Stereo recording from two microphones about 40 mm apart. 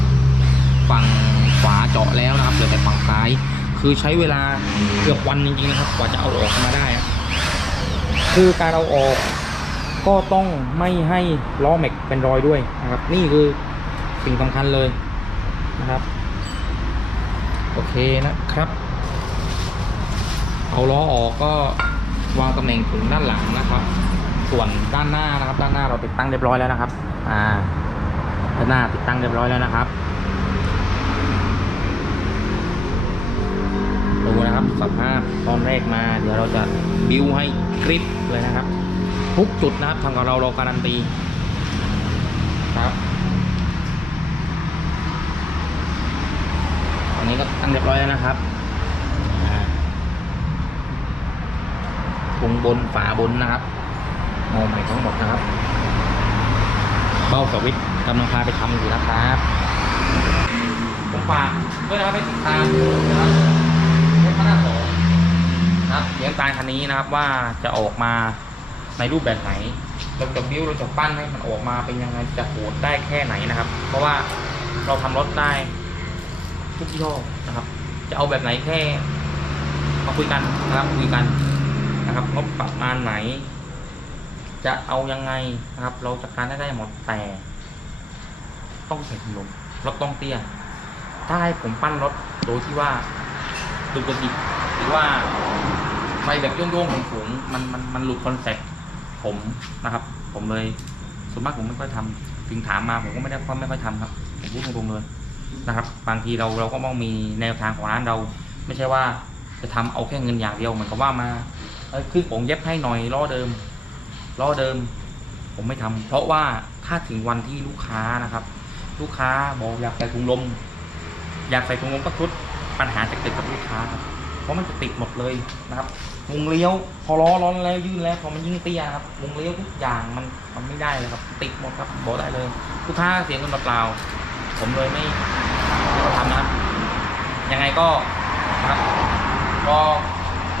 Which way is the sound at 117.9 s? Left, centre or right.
Right.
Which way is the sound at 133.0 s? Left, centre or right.
Right.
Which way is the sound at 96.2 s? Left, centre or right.
Right.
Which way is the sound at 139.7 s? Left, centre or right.
Right.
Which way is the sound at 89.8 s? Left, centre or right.
Right.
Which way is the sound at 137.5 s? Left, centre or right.
Right.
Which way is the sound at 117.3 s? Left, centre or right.
Right.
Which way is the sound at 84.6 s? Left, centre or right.
Right.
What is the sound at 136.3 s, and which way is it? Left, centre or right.
Vehicle, right.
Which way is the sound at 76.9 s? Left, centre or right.
Right.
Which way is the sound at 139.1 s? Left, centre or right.
Right.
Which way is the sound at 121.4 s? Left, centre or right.
Right.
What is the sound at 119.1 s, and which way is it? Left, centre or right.
Speech, right.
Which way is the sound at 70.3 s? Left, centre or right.
Right.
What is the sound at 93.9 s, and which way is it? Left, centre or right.
Vehicle, right.